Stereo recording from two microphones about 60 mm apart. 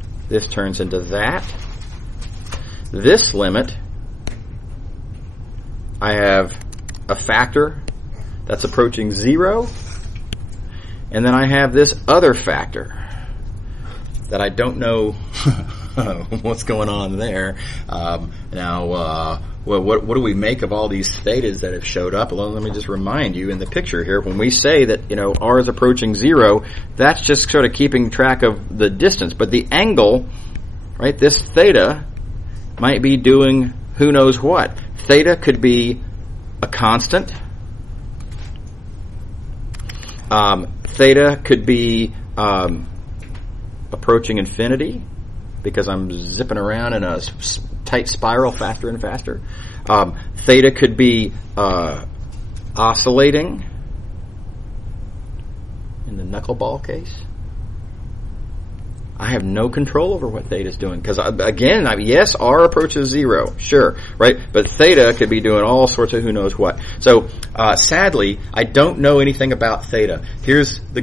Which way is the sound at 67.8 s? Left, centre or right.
Centre.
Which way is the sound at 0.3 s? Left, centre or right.
Left.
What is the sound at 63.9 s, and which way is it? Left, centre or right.
Speech, left.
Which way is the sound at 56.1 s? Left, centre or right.
Left.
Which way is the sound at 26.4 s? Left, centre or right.
Centre.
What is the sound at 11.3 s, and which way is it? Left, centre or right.
Speech, left.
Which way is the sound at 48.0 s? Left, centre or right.
Centre.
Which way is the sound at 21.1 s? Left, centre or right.
Left.